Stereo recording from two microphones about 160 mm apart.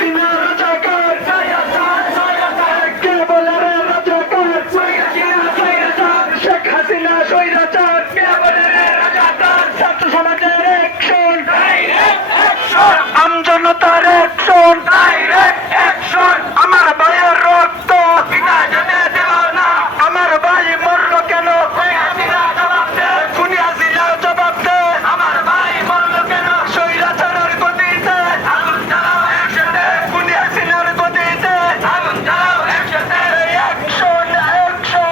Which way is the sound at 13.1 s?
Centre (ahead or behind).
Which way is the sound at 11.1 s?
65° left (ahead or behind).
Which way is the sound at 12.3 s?
25° left (ahead or behind).